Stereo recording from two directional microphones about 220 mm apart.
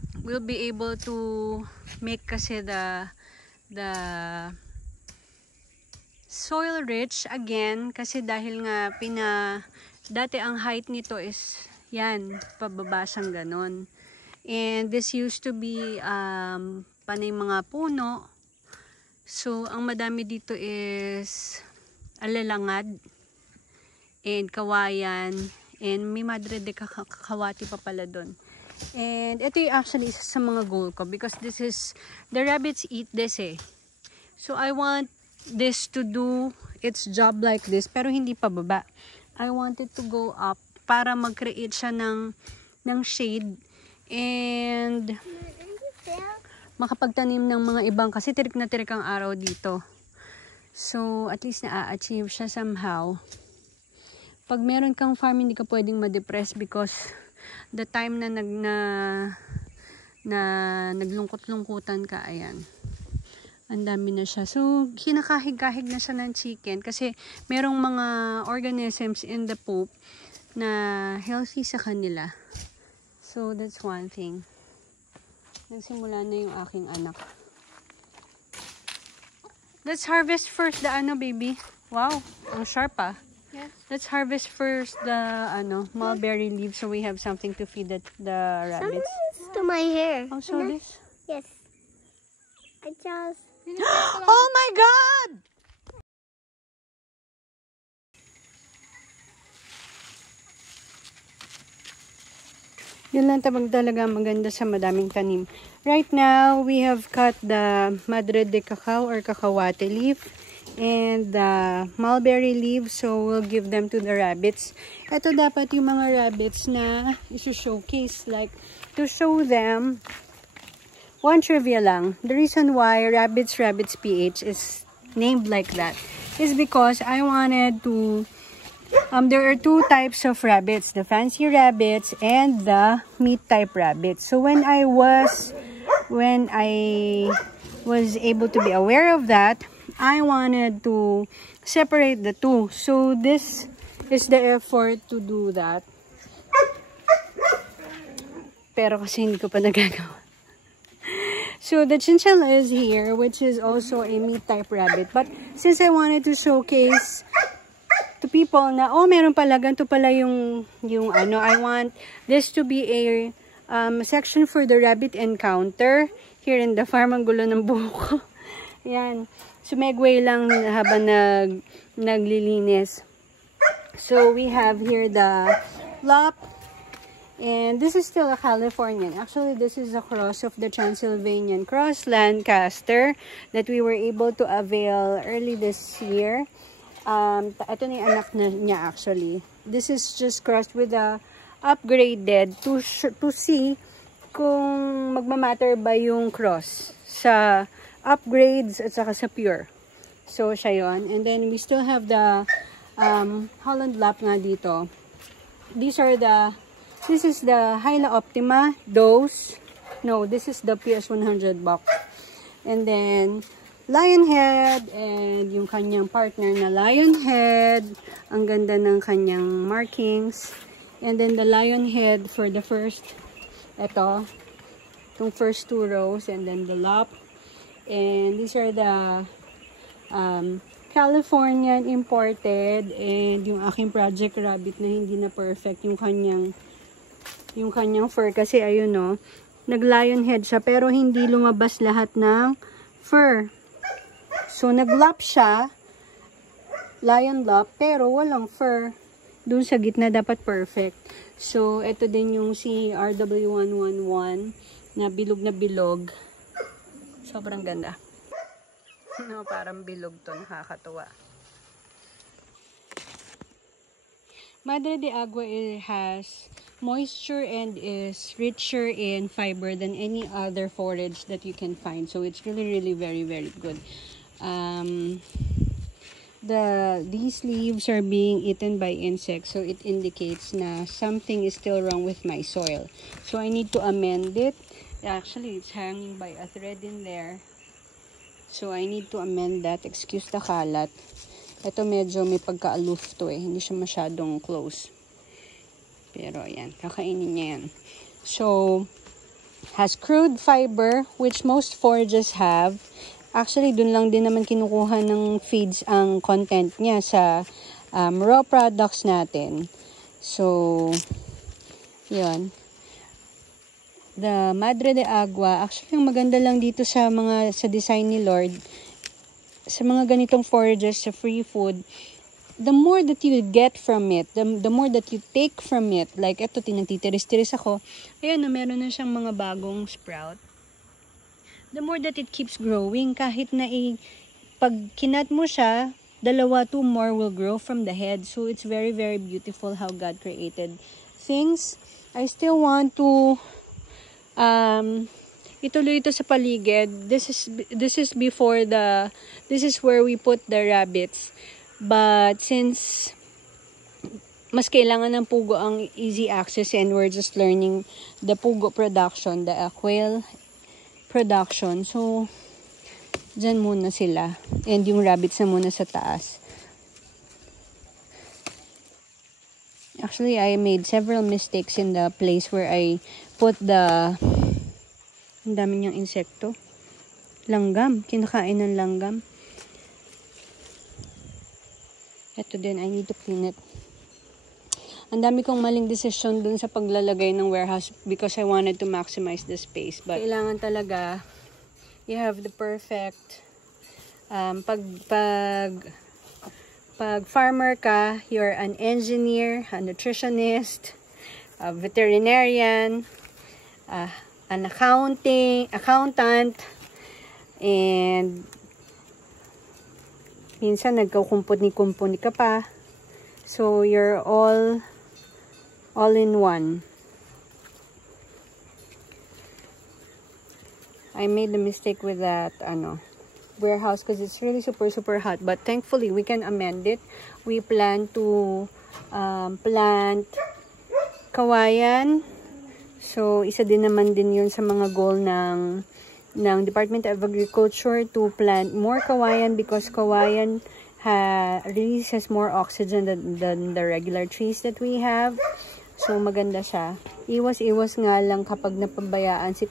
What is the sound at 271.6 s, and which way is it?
Speech, 20° left (ahead or behind).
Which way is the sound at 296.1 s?
Centre (ahead or behind).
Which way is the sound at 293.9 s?
5° left (ahead or behind).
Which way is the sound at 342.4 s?
10° left (ahead or behind).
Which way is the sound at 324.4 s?
25° left (ahead or behind).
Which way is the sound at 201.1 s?
25° right (ahead or behind).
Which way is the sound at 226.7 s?
30° right (ahead or behind).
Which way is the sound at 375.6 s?
5° left (ahead or behind).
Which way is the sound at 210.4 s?
15° right (ahead or behind).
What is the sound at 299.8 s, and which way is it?
Speech, 45° right (ahead or behind).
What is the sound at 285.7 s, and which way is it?
Speech, centre (ahead or behind).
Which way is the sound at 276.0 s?
Centre (ahead or behind).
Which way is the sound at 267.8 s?
5° right (ahead or behind).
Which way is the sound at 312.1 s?
Centre (ahead or behind).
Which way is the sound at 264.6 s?
25° left (ahead or behind).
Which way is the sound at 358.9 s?
25° left (ahead or behind).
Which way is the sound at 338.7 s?
5° left (ahead or behind).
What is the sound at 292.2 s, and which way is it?
Speech, 15° left (ahead or behind).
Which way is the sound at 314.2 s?
5° left (ahead or behind).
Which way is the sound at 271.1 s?
Centre (ahead or behind).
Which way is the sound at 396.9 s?
Centre (ahead or behind).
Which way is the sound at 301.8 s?
25° left (ahead or behind).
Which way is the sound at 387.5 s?
Centre (ahead or behind).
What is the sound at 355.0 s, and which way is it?
Speech, 5° left (ahead or behind).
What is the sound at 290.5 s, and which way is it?
Speech, 20° left (ahead or behind).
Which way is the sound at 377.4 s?
5° left (ahead or behind).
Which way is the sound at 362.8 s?
Centre (ahead or behind).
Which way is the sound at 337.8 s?
10° right (ahead or behind).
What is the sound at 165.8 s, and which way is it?
Speech, 5° left (ahead or behind).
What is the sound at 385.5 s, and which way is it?
Speech, centre (ahead or behind).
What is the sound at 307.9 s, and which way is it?
Speech, 20° left (ahead or behind).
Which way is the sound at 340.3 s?
30° left (ahead or behind).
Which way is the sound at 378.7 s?
Centre (ahead or behind).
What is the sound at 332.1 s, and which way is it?
Speech, 30° right (ahead or behind).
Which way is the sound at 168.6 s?
10° right (ahead or behind).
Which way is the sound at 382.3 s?
Centre (ahead or behind).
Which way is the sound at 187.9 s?
15° right (ahead or behind).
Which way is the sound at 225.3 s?
15° right (ahead or behind).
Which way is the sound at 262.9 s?
Centre (ahead or behind).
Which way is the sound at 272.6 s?
Centre (ahead or behind).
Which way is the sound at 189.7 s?
15° right (ahead or behind).